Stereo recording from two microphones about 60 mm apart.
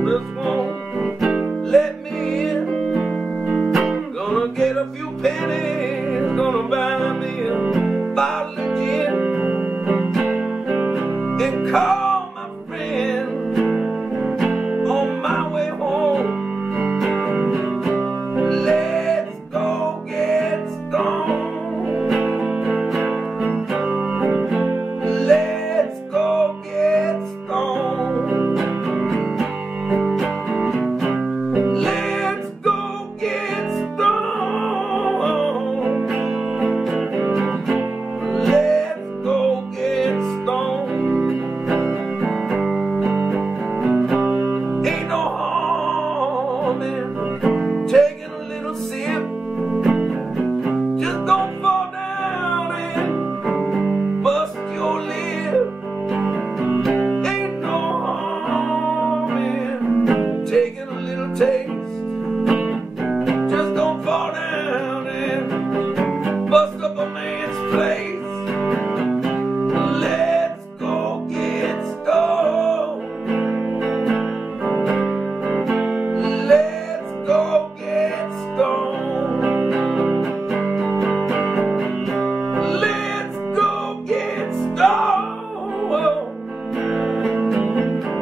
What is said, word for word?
just won't let me in. Gonna get a few pennies, gonna buy me a bottle of gin, and call my friend on my way home. Let's go get stoned. Let's go get stoned. Let's go get stoned. Let's go get stoned. Ain't no harm in taking a little sip. Just don't fall down and bust your lip. Ain't no harm in taking a little taste. Just don't fall down and bust up a man's place. Let's go get stoned. Let's go get stoned. Let's go get stoned.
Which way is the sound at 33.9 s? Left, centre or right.
Centre.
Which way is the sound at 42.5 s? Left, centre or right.
Centre.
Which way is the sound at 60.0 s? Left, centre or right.
Centre.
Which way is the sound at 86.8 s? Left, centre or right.
Centre.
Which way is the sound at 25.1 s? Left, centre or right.
Centre.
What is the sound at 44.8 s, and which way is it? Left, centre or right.
Music, centre.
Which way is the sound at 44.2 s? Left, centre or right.
Centre.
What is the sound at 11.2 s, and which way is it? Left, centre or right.
Music, centre.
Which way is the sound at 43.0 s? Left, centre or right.
Centre.